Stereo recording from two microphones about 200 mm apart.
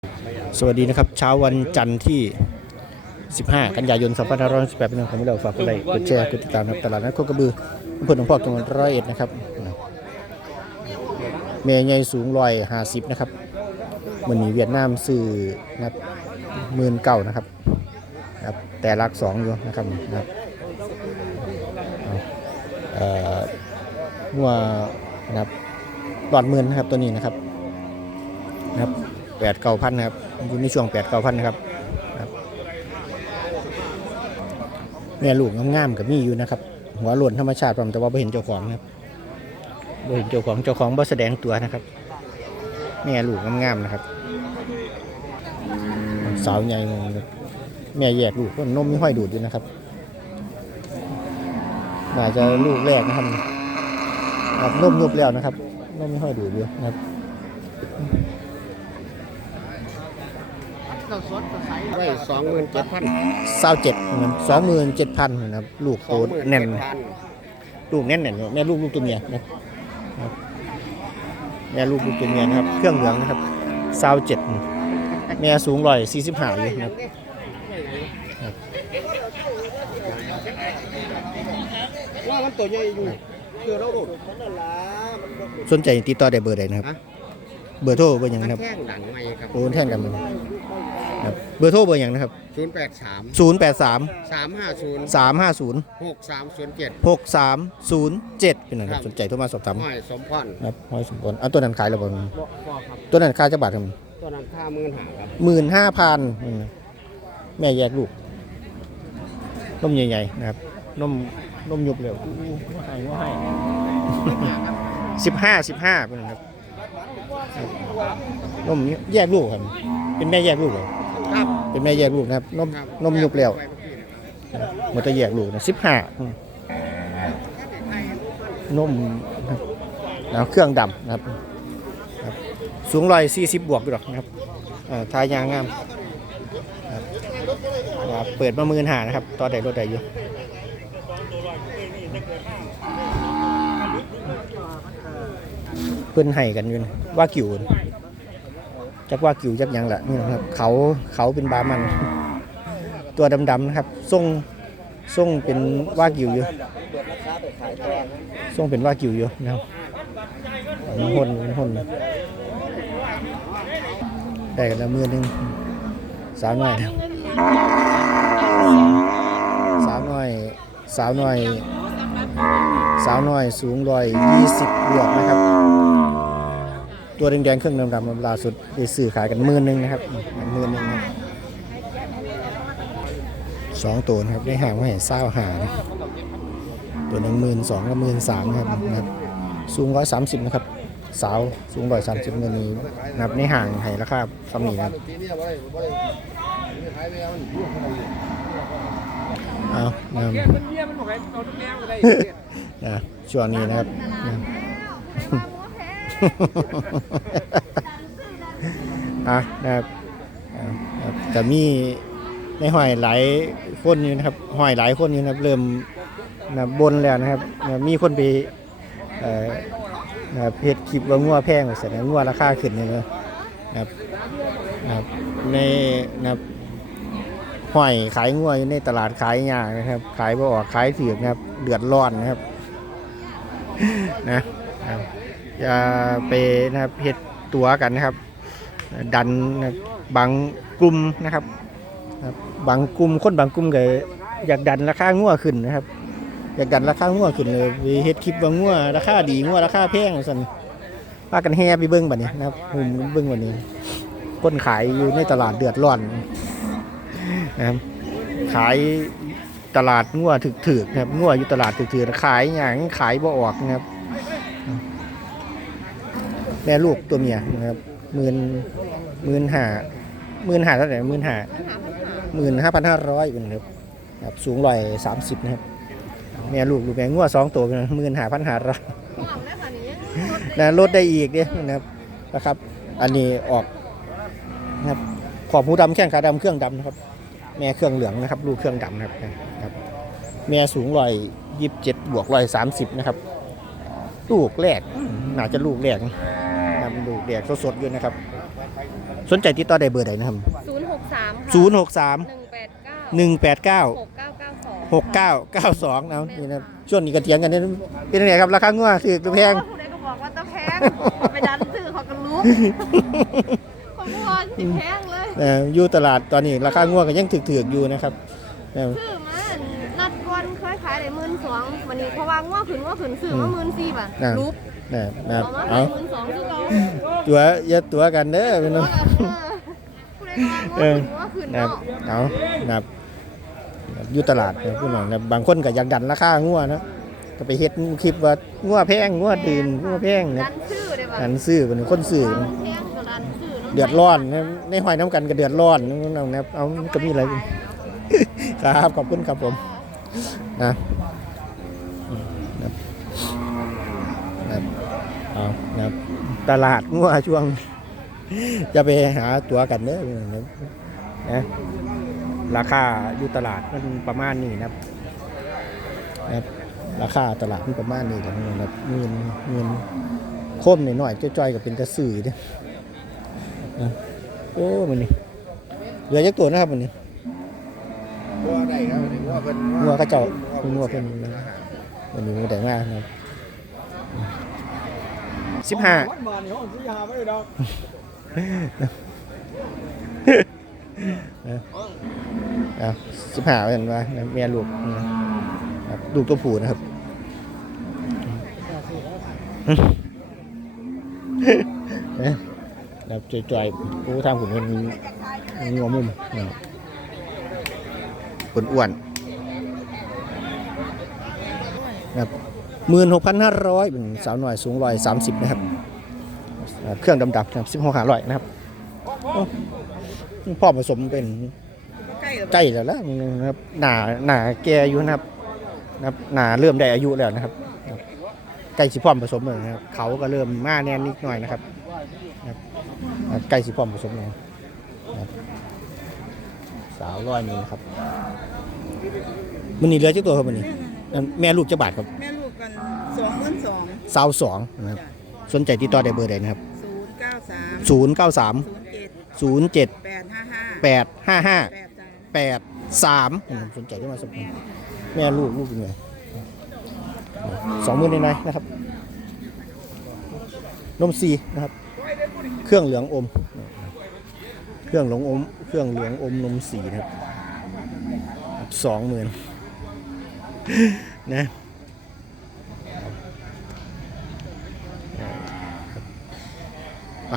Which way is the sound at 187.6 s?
35° left (ahead or behind).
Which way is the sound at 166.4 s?
10° left (ahead or behind).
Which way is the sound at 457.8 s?
25° left (ahead or behind).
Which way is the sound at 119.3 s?
35° left (ahead or behind).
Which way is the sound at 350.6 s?
25° left (ahead or behind).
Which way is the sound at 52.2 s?
20° left (ahead or behind).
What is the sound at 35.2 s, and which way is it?
A man's voice, 25° left (ahead or behind).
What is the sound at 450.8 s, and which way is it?
A man's voice, 40° left (ahead or behind).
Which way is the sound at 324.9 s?
25° left (ahead or behind).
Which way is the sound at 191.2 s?
25° left (ahead or behind).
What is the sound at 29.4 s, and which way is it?
Speech, 15° left (ahead or behind).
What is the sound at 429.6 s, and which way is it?
Speech, 10° left (ahead or behind).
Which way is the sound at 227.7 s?
20° left (ahead or behind).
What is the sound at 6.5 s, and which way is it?
Speech, 30° left (ahead or behind).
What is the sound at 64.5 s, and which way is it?
A man's voice, 25° left (ahead or behind).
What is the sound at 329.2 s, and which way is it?
A child's voice, 15° right (ahead or behind).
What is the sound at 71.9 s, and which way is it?
Speech, 30° left (ahead or behind).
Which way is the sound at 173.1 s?
20° left (ahead or behind).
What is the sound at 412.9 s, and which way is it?
Speech, 30° left (ahead or behind).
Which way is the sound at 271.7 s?
40° right (ahead or behind).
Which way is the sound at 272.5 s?
25° left (ahead or behind).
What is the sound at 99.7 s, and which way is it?
Speech, 60° left (ahead or behind).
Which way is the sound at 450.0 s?
60° left (ahead or behind).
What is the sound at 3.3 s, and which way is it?
Speech, 30° left (ahead or behind).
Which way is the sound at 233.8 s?
5° left (ahead or behind).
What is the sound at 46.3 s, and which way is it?
Speech, 25° left (ahead or behind).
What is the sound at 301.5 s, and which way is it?
Speech, 40° left (ahead or behind).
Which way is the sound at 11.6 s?
20° left (ahead or behind).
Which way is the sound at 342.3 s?
20° right (ahead or behind).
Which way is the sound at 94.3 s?
60° left (ahead or behind).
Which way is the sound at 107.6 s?
25° left (ahead or behind).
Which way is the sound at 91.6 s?
50° left (ahead or behind).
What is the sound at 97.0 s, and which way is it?
Speech, 45° left (ahead or behind).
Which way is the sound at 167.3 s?
15° left (ahead or behind).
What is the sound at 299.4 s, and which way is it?
Speech, 10° left (ahead or behind).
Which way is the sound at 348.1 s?
35° left (ahead or behind).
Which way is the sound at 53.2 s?
50° right (ahead or behind).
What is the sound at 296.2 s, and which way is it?
Moo, 50° left (ahead or behind).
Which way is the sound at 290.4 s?
30° left (ahead or behind).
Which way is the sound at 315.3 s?
25° left (ahead or behind).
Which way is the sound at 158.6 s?
10° left (ahead or behind).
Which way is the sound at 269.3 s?
15° left (ahead or behind).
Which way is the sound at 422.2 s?
45° left (ahead or behind).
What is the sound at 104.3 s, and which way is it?
Speech, 40° left (ahead or behind).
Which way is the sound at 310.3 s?
10° right (ahead or behind).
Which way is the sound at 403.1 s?
30° left (ahead or behind).